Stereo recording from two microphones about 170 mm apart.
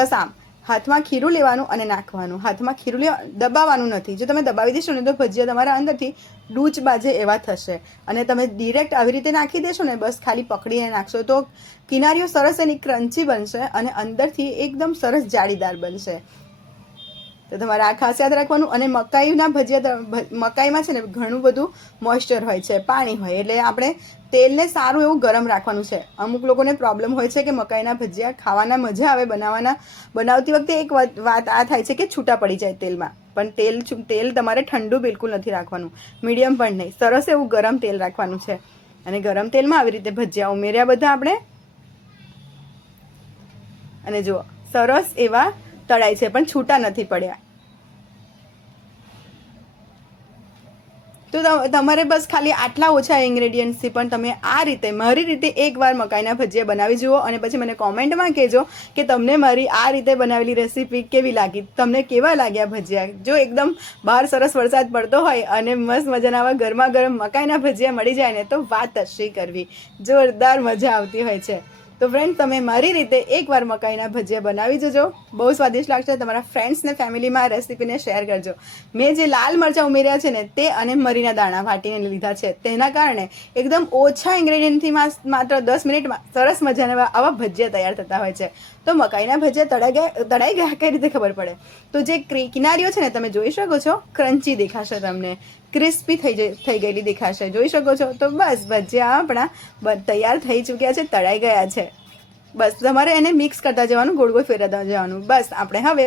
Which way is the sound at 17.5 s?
25° left (ahead or behind).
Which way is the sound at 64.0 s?
15° left (ahead or behind).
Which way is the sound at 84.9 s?
15° left (ahead or behind).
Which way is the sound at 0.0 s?
20° left (ahead or behind).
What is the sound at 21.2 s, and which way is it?
A woman's voice, 25° left (ahead or behind).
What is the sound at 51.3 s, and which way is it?
Speech, 20° left (ahead or behind).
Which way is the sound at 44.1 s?
10° left (ahead or behind).